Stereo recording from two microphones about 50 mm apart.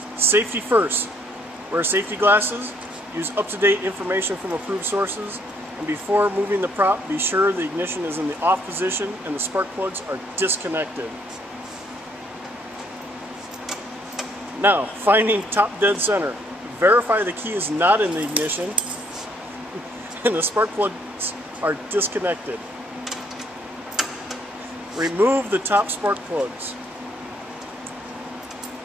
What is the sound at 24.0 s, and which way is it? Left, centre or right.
Tick-tock, centre.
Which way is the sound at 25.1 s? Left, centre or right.
Right.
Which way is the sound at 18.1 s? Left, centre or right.
Right.